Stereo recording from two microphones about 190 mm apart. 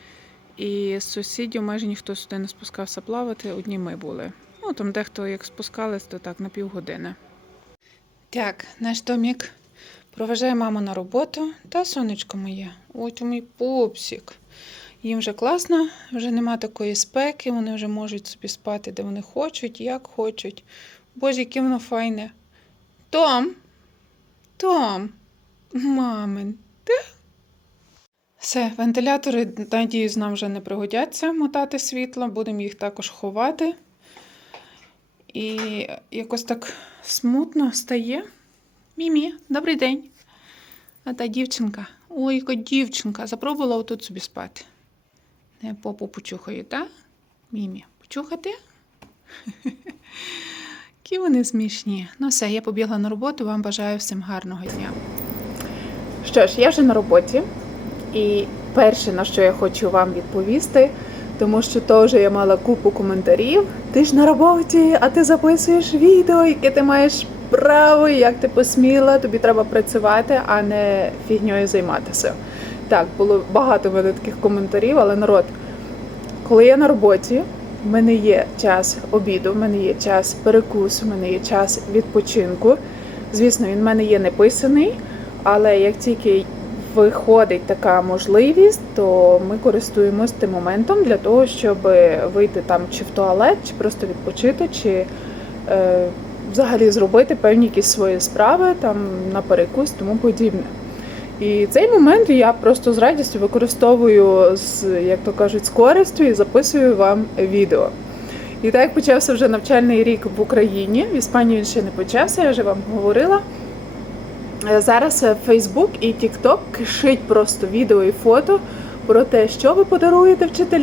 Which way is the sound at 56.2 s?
5° right (ahead or behind).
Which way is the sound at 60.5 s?
10° right (ahead or behind).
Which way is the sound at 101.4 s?
10° right (ahead or behind).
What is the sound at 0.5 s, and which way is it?
Speech, 5° right (ahead or behind).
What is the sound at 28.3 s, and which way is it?
Speech, centre (ahead or behind).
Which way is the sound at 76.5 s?
10° right (ahead or behind).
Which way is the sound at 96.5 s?
10° right (ahead or behind).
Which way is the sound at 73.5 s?
5° right (ahead or behind).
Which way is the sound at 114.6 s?
5° right (ahead or behind).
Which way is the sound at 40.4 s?
Centre (ahead or behind).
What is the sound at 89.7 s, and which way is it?
Speech, 10° right (ahead or behind).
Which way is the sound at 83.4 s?
10° right (ahead or behind).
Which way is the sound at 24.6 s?
Centre (ahead or behind).